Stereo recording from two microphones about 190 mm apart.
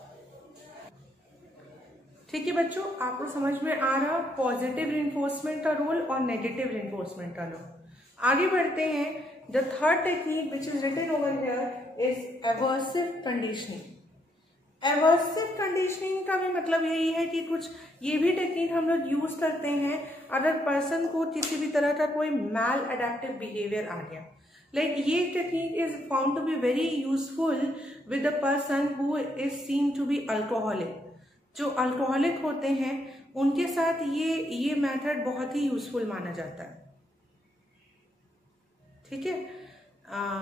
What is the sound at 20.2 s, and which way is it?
A woman's voice, 10° left (ahead or behind).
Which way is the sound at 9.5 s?
10° left (ahead or behind).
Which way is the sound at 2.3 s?
5° right (ahead or behind).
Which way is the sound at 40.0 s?
Centre (ahead or behind).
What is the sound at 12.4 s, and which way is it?
A woman's voice, 25° left (ahead or behind).